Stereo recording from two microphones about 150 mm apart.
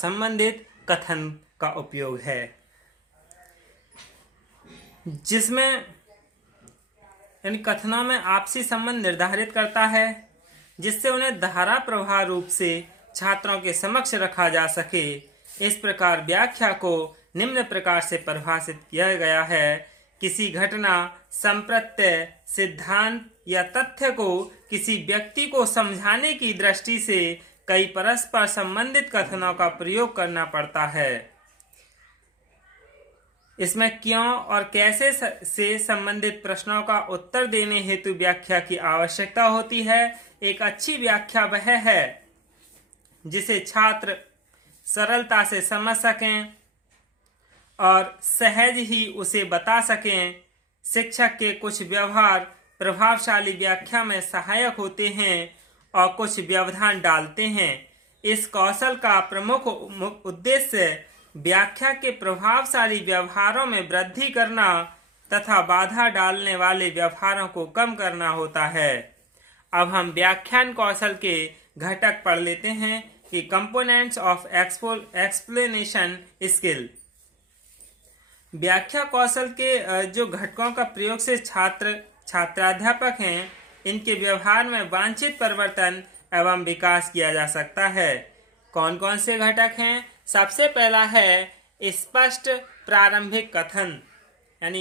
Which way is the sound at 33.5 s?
25° right (ahead or behind).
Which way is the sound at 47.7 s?
20° right (ahead or behind).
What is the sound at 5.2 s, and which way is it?
A woman's voice, 20° right (ahead or behind).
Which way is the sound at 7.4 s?
25° right (ahead or behind).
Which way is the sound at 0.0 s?
25° right (ahead or behind).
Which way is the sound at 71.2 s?
15° right (ahead or behind).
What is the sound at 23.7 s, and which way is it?
Speech, 20° right (ahead or behind).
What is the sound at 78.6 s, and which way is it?
A man's voice, 20° right (ahead or behind).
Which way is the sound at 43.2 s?
25° right (ahead or behind).